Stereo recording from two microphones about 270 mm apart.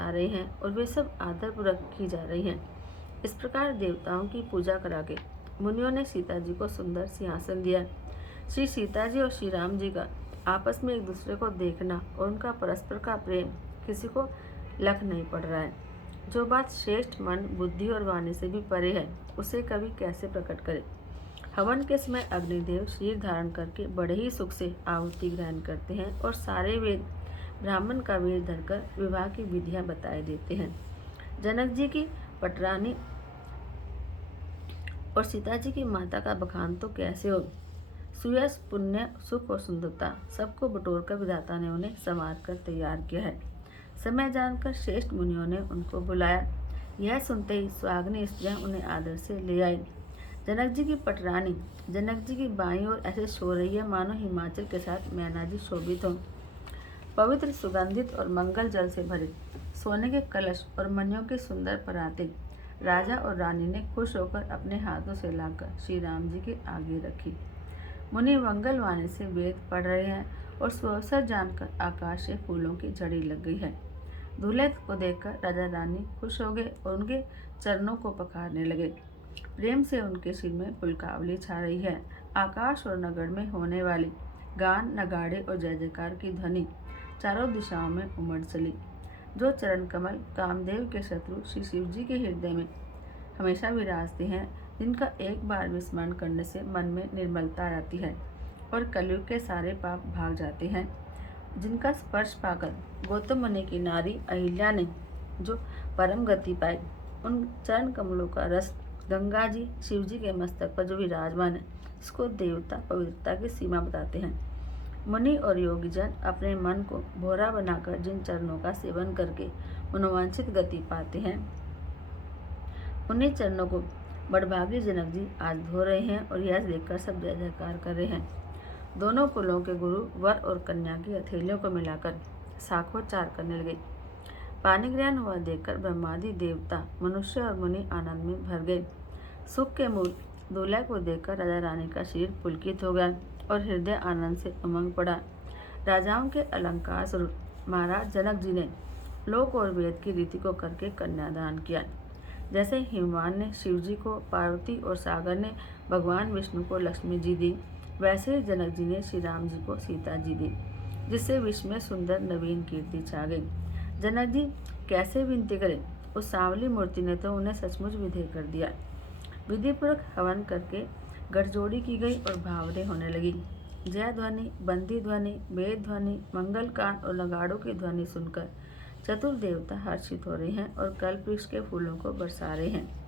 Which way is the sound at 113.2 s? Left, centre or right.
Centre.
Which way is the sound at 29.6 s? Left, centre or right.
Centre.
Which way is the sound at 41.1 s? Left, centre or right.
Centre.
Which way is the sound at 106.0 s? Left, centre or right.
Centre.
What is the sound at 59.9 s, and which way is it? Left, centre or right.
A woman's voice, centre.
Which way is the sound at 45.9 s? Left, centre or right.
Centre.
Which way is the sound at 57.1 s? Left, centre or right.
Centre.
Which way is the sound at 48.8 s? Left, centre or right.
Centre.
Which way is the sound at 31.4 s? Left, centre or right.
Centre.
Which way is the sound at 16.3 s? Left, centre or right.
Centre.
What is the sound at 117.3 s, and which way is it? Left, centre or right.
A woman's voice, centre.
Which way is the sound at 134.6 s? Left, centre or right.
Centre.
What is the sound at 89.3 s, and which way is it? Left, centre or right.
Speech, centre.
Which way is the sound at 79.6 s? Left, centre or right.
Centre.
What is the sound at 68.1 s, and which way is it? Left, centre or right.
A woman's voice, centre.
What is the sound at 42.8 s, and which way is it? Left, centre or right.
A woman's voice, centre.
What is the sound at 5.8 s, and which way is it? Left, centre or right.
A woman's voice, centre.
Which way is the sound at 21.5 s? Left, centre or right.
Centre.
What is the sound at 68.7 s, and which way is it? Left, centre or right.
Speech, centre.